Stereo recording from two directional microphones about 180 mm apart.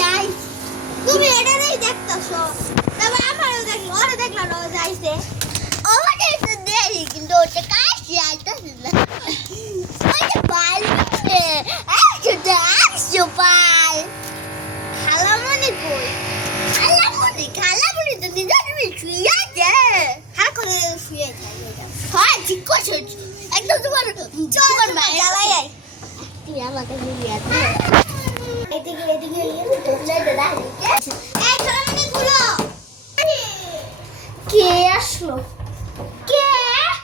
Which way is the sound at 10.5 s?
20° right (ahead or behind).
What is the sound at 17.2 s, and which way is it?
Children playing, 70° right (ahead or behind).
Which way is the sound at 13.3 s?
20° right (ahead or behind).